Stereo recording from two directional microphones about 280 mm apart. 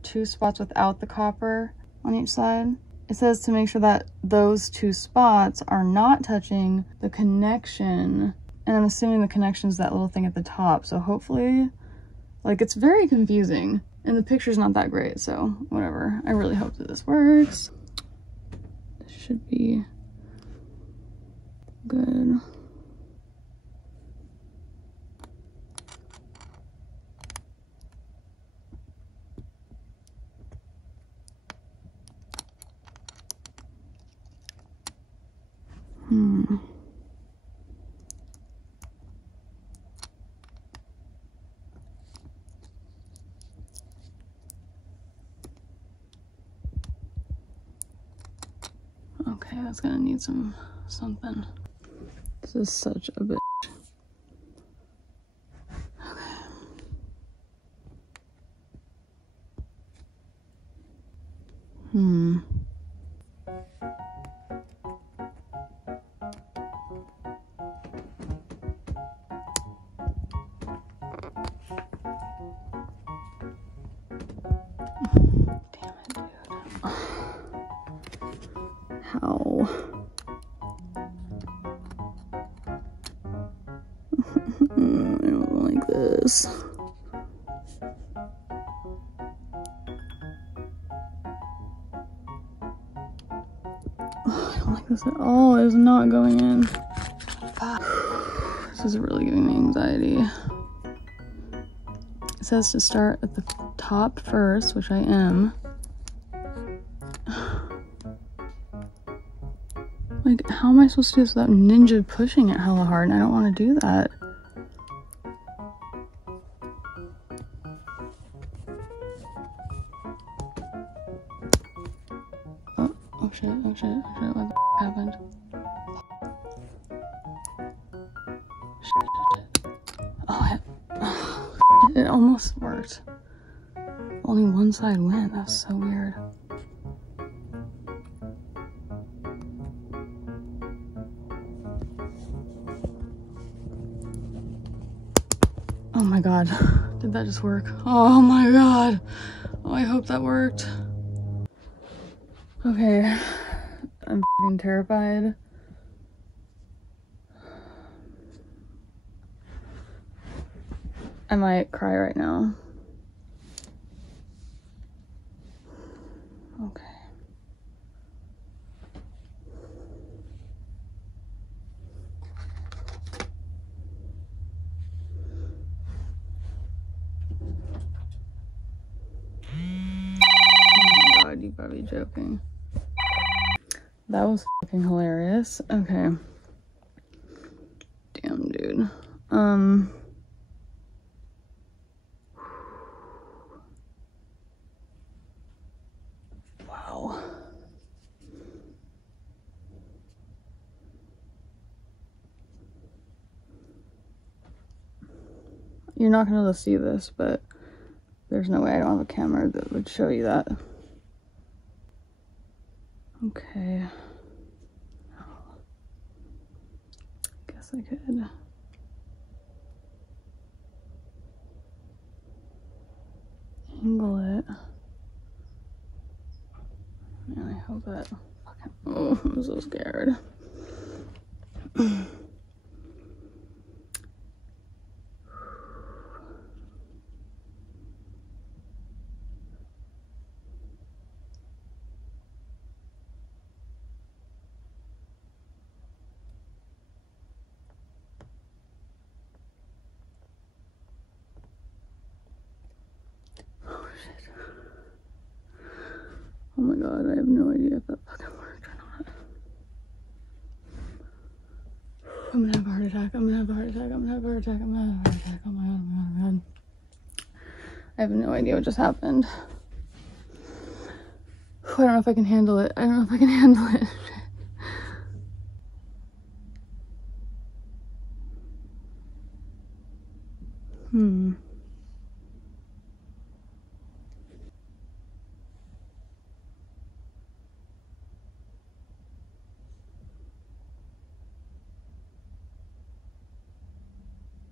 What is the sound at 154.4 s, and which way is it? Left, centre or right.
Speech, centre.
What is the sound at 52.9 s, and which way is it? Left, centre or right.
Beep, centre.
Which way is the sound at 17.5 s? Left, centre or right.
Centre.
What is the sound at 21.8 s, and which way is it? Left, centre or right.
Speech, centre.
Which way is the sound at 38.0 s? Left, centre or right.
Centre.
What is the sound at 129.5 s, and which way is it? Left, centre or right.
Music, centre.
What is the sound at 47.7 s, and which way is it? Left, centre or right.
Typing, centre.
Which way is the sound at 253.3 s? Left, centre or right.
Centre.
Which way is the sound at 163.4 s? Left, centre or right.
Centre.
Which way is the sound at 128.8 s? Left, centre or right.
Centre.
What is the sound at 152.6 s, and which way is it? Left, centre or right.
Speech, centre.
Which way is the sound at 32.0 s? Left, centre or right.
Centre.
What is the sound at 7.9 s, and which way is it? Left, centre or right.
Speech, right.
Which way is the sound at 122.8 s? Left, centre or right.
Right.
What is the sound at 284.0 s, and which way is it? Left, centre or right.
Vehicle, centre.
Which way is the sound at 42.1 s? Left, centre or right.
Centre.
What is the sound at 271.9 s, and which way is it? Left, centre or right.
A woman's voice, centre.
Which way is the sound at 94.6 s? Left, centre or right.
Centre.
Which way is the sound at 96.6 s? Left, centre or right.
Centre.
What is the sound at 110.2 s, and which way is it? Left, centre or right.
Speech, centre.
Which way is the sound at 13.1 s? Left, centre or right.
Right.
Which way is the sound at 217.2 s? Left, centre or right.
Centre.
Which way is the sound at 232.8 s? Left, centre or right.
Centre.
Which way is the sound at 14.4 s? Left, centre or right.
Right.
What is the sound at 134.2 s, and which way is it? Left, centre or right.
Speech, centre.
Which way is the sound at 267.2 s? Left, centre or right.
Centre.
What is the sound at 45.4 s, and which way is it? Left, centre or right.
Computer keyboard, centre.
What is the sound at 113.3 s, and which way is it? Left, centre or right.
Speech, centre.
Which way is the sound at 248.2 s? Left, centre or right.
Centre.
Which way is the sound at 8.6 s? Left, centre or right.
Centre.